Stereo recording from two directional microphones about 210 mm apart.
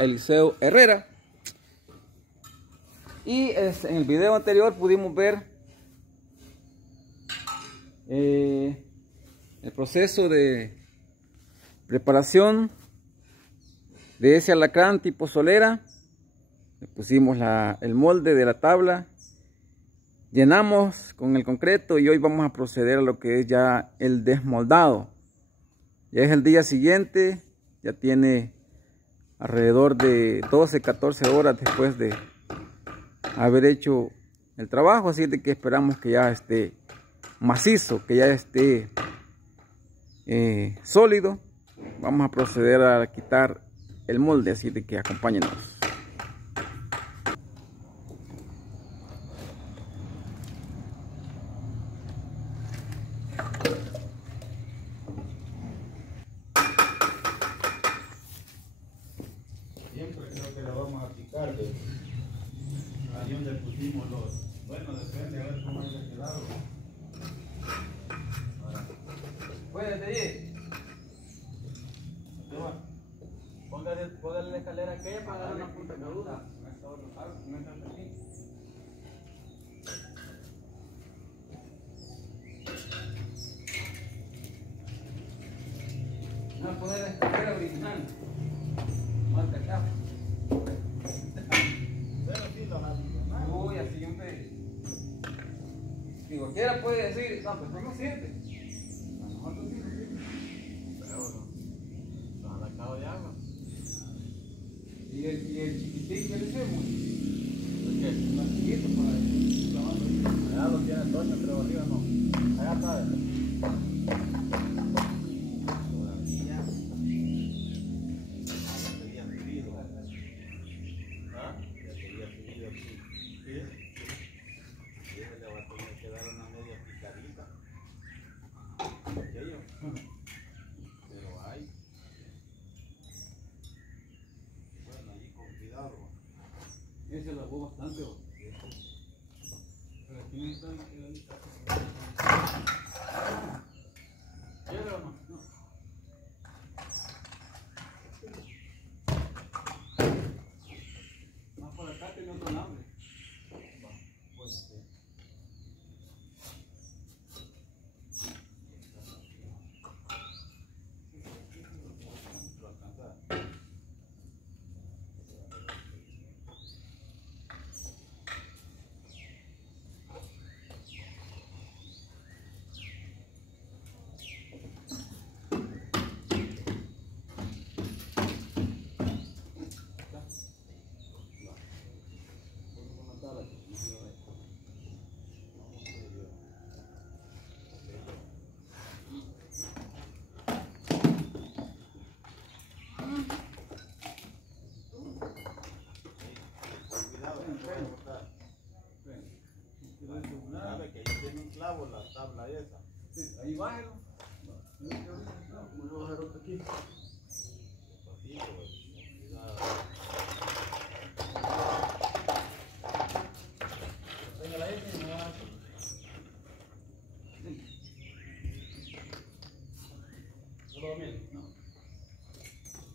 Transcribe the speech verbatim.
Eliseo Herrera. Y este, en el video anterior pudimos ver eh, el proceso de preparación de ese alacrán tipo solera. Le pusimos la, el molde de la tabla, llenamos con el concreto y hoy vamos a proceder a lo que es ya el desmoldado. Ya es el día siguiente, ya tiene alrededor de doce, catorce horas después de haber hecho el trabajo, así de que esperamos que ya esté macizo, que ya esté eh, sólido. Vamos a proceder a quitar el molde, así de que acompáñenos. Siempre creo que la vamos a picar de ahí donde pusimos los, bueno, depende a ver cómo haya quedado. Ahora, puede ir. Póngale, póngale la escalera aquella para dar una punta caduda. No, poner la escalera original. Marca acá. Pero sí lo adicional. Uy, así siempre. Si cualquiera puede decir, no, pues no sirve. A nosotros sí nos sirve. Pero no. Nos han sacado de agua. ¿Y el, y el chiquitín qué le hacemos? ¿El qué? Más chiquito para ir lavando. Allá lo tiene Antonio, creo, arriba no. Allá está. Pero hay, bueno, ahí con cuidado. Ese lavó bastante. Pero aquí no está la quedadita. ¿Quiere o no? No. Más por acá tiene otro alambre. Pues sí. Sabe que ahí tiene un clavo la tabla esa. Sí, ahí bájelo. No voy a bajar otro aquí. Despacito, cuidado. Venga la S y no va a... ¿No lo va bien? No.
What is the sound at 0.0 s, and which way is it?
Speech, 25° right (ahead or behind).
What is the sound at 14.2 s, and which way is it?
Speech, 10° right (ahead or behind).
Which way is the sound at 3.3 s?
25° right (ahead or behind).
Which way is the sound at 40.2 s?
10° right (ahead or behind).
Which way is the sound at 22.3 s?
10° right (ahead or behind).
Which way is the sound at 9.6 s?
20° right (ahead or behind).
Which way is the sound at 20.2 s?
10° right (ahead or behind).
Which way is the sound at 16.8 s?
10° right (ahead or behind).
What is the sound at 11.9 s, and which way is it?
Speech, 15° right (ahead or behind).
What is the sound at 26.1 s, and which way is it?
Speech, 10° right (ahead or behind).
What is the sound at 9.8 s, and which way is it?
Speech, 45° right (ahead or behind).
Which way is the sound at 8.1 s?
5° left (ahead or behind).